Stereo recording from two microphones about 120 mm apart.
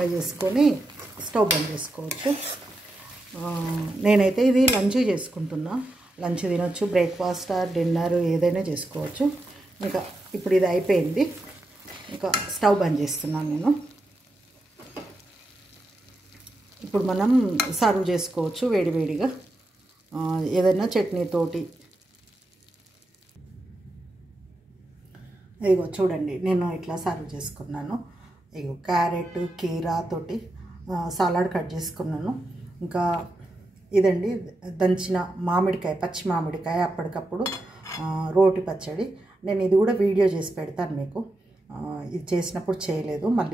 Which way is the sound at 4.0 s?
5° right (ahead or behind).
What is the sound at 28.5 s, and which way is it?
A woman's voice, 5° right (ahead or behind).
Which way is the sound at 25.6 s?
10° right (ahead or behind).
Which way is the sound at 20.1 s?
15° right (ahead or behind).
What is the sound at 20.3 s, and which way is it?
Speech, 5° left (ahead or behind).